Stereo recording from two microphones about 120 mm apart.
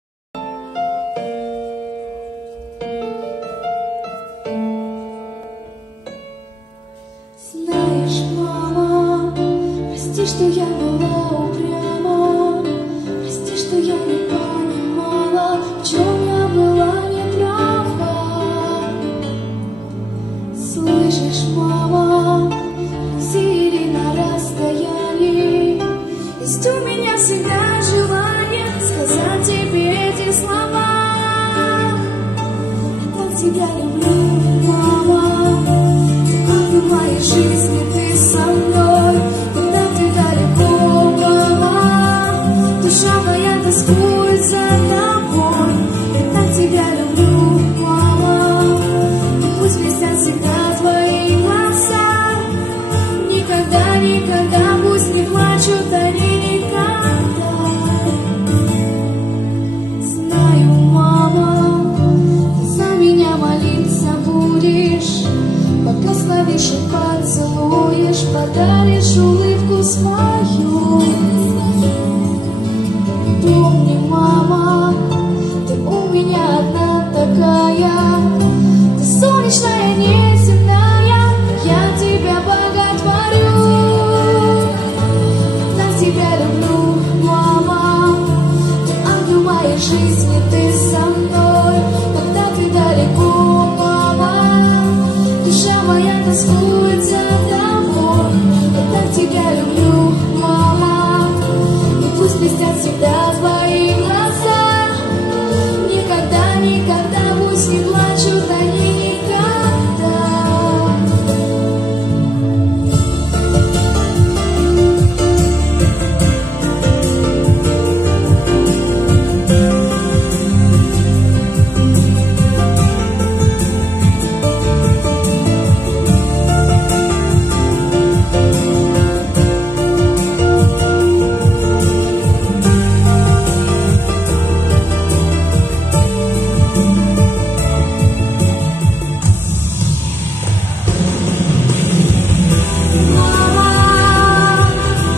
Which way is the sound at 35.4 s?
20° left (ahead or behind).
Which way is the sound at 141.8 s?
20° left (ahead or behind).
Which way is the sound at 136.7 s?
15° left (ahead or behind).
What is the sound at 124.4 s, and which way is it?
Music, 15° left (ahead or behind).